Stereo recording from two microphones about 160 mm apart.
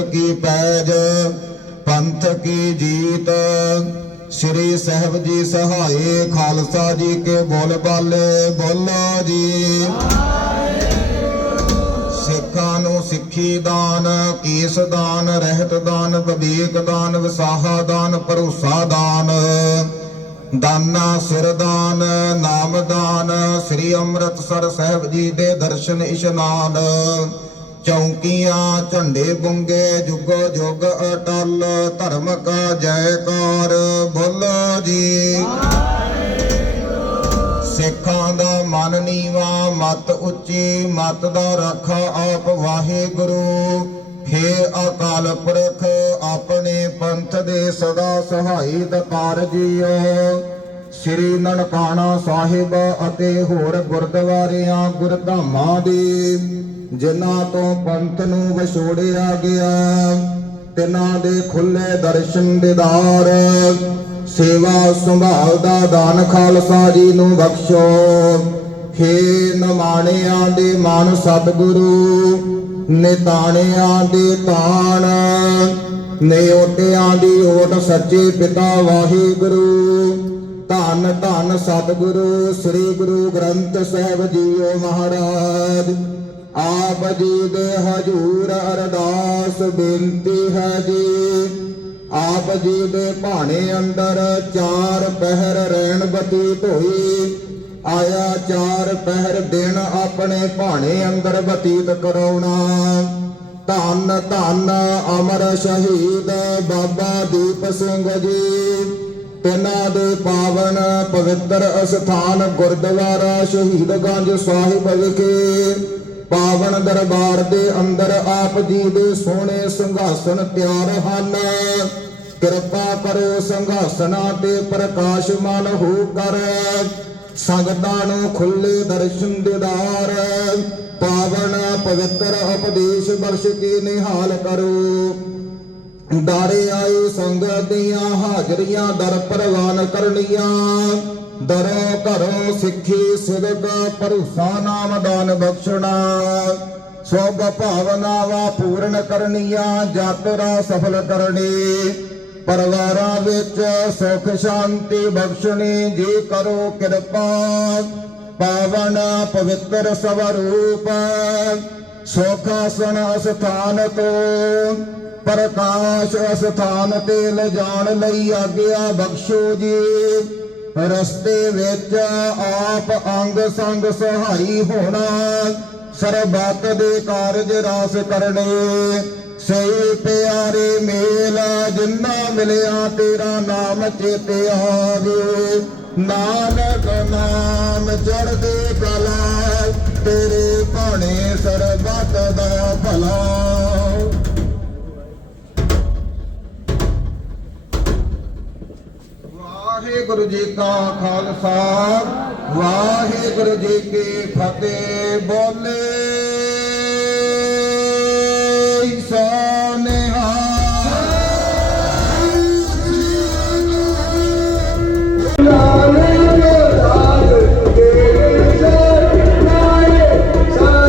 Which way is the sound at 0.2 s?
45° left (ahead or behind).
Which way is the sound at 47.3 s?
30° left (ahead or behind).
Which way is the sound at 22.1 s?
45° left (ahead or behind).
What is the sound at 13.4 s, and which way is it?
Mantra, 45° left (ahead or behind).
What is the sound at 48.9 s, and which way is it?
Mantra, 10° right (ahead or behind).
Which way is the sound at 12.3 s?
45° left (ahead or behind).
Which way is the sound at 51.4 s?
15° right (ahead or behind).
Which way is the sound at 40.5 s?
45° left (ahead or behind).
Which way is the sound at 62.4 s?
25° left (ahead or behind).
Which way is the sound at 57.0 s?
20° left (ahead or behind).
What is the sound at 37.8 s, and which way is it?
Music, 45° left (ahead or behind).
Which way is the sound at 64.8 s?
25° left (ahead or behind).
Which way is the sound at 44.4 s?
45° left (ahead or behind).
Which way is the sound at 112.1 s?
25° left (ahead or behind).